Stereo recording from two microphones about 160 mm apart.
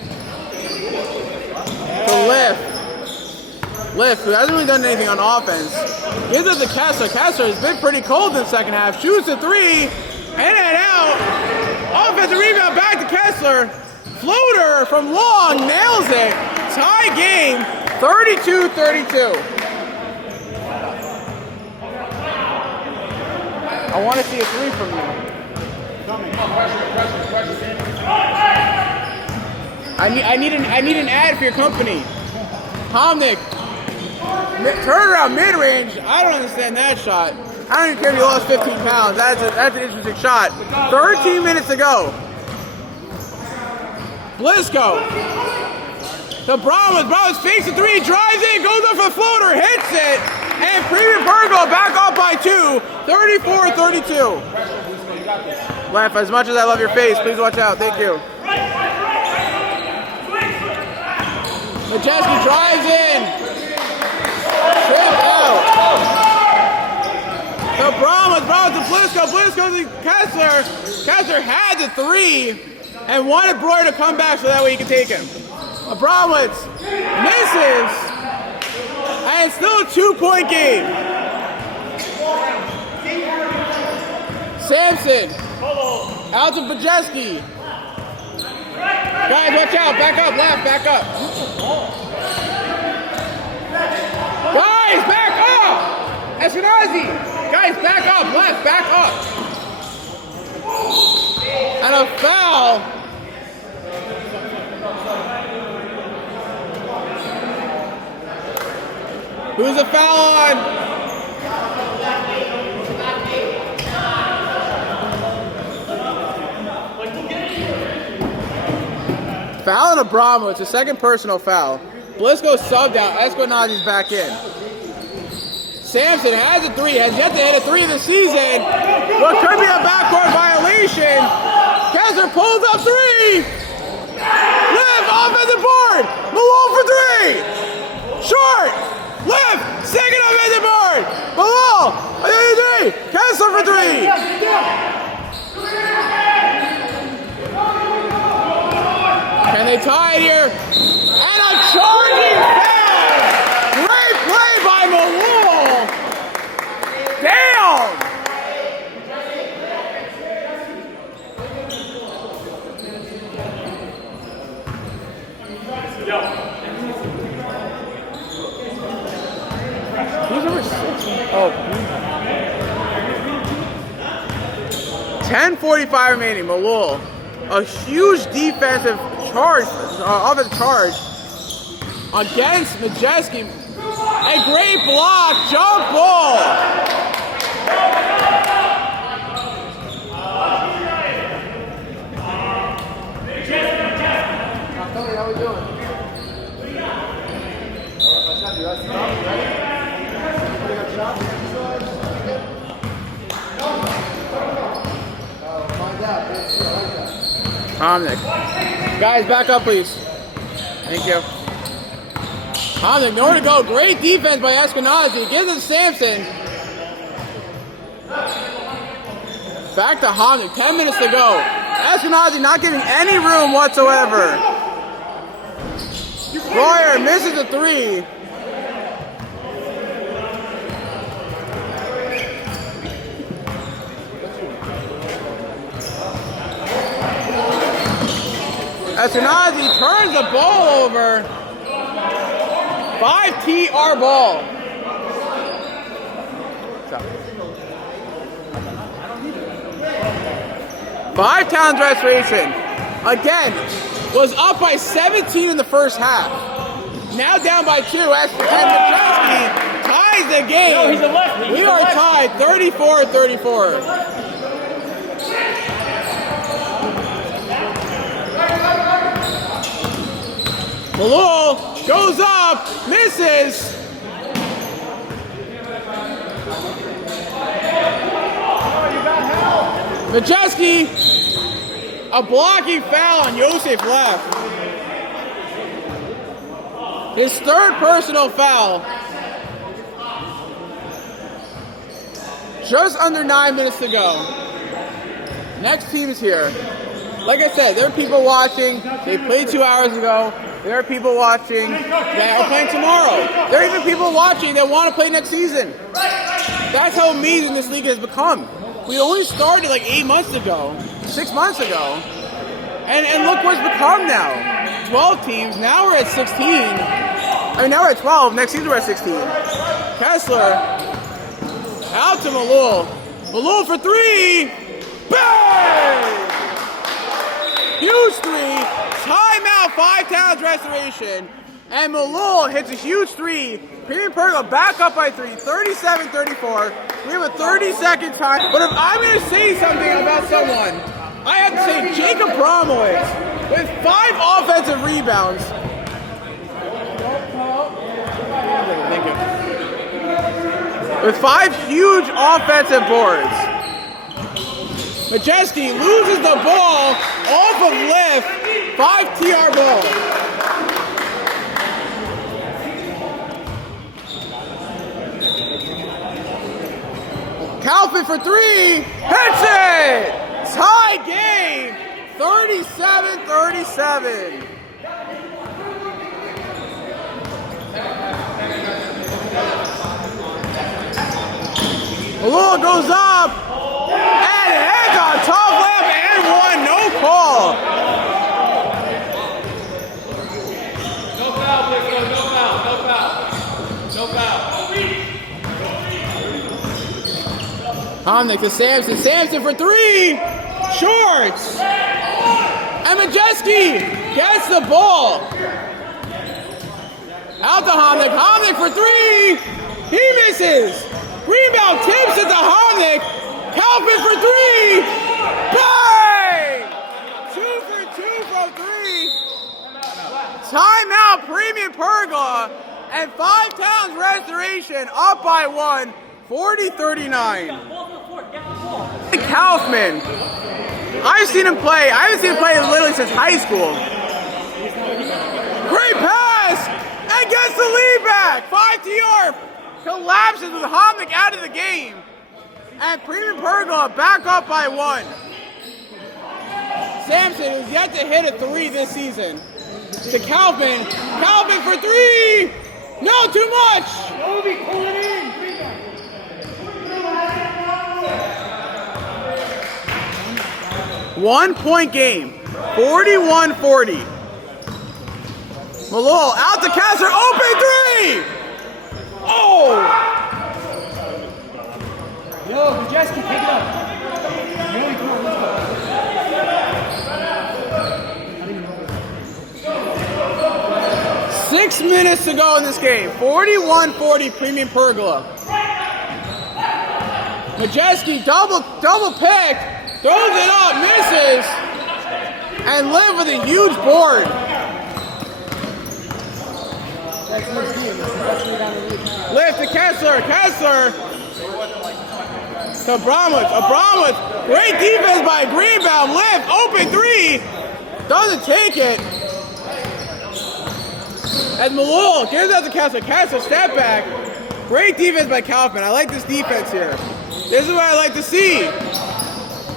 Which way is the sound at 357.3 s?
60° right (ahead or behind).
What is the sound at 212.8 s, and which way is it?
Speech, 35° right (ahead or behind).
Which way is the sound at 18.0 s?
10° left (ahead or behind).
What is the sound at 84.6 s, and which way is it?
A man's voice, 30° right (ahead or behind).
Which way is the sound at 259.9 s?
55° right (ahead or behind).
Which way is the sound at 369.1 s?
10° right (ahead or behind).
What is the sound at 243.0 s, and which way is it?
A man's voice, 45° left (ahead or behind).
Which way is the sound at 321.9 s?
40° left (ahead or behind).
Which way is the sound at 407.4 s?
35° right (ahead or behind).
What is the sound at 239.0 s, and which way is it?
Speech, 25° left (ahead or behind).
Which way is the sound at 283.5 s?
50° right (ahead or behind).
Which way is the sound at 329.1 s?
50° left (ahead or behind).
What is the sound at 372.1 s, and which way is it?
A man's voice, 35° right (ahead or behind).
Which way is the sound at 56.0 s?
10° left (ahead or behind).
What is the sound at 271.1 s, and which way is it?
Speech, 40° left (ahead or behind).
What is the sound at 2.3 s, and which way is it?
Basketball bounce, 30° left (ahead or behind).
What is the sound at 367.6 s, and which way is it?
A man's voice, 25° right (ahead or behind).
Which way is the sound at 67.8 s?
35° left (ahead or behind).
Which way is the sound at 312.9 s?
45° right (ahead or behind).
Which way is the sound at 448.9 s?
40° right (ahead or behind).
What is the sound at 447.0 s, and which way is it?
Speech, 35° right (ahead or behind).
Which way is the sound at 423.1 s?
30° left (ahead or behind).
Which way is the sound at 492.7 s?
30° right (ahead or behind).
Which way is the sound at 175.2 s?
Centre (ahead or behind).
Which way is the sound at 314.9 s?
40° right (ahead or behind).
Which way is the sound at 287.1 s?
30° right (ahead or behind).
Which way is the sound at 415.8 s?
15° right (ahead or behind).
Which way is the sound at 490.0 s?
45° right (ahead or behind).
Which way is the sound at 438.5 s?
40° left (ahead or behind).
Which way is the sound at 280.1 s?
35° right (ahead or behind).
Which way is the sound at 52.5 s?
55° left (ahead or behind).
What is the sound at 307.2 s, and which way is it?
Speech, 40° right (ahead or behind).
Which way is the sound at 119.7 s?
25° right (ahead or behind).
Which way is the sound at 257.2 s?
50° right (ahead or behind).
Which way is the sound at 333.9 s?
20° left (ahead or behind).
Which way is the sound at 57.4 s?
20° right (ahead or behind).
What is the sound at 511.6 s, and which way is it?
A man's voice, 40° left (ahead or behind).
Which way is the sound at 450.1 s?
40° right (ahead or behind).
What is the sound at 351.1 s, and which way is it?
A man's voice, centre (ahead or behind).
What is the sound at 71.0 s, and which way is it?
A man's voice, 45° left (ahead or behind).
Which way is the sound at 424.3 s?
5° right (ahead or behind).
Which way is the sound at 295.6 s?
30° right (ahead or behind).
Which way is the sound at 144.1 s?
35° right (ahead or behind).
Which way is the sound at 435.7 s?
25° left (ahead or behind).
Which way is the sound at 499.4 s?
60° left (ahead or behind).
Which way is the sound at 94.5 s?
40° right (ahead or behind).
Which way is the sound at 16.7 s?
60° left (ahead or behind).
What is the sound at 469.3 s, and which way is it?
Basketball bounce, 60° left (ahead or behind).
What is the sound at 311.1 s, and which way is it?
Speech, 20° right (ahead or behind).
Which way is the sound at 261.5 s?
35° right (ahead or behind).